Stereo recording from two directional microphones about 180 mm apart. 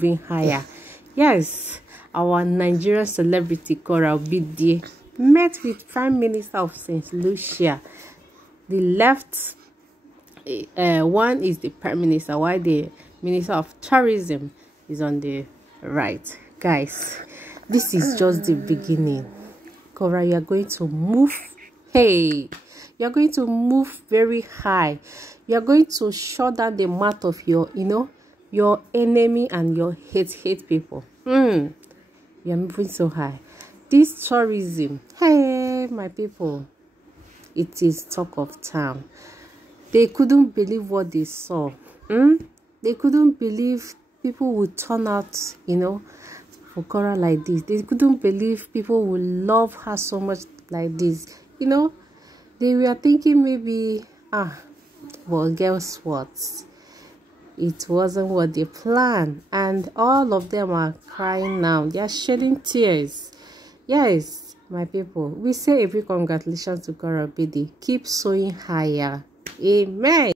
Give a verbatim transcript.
moving higher. Yes, our Nigerian celebrity Kora Obidie met with Prime Minister of Saint Lucia. The left, uh, one is the Prime Minister, while the Minister of Tourism is on the right. Guys, this is just the beginning. Kora, you are going to move. Hey, you are going to move very high. You are going to shut down the mouth of your, you know, your enemy and your hate hate people. Mm. You are moving so high. This tourism, hey, my people, it is talk of town. They couldn't believe what they saw. Mm? They couldn't believe people would turn out, you know, for Kora like this. They couldn't believe people would love her so much like this. You know, they were thinking maybe, ah, well, guess what? It wasn't what they planned. And all of them are crying now. They are shedding tears. Yes, my people, we say a big congratulations to Kora Obidie. Keep soaring higher. Amen.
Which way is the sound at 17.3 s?
15° right (ahead or behind).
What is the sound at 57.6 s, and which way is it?
Speech, 20° right (ahead or behind).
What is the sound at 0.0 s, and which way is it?
A woman's voice, 10° right (ahead or behind).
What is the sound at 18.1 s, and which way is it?
Speech, 15° right (ahead or behind).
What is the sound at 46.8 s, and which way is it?
Speech, 5° left (ahead or behind).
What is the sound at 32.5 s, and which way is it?
Speech, 15° right (ahead or behind).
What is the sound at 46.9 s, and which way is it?
Speech, 15° right (ahead or behind).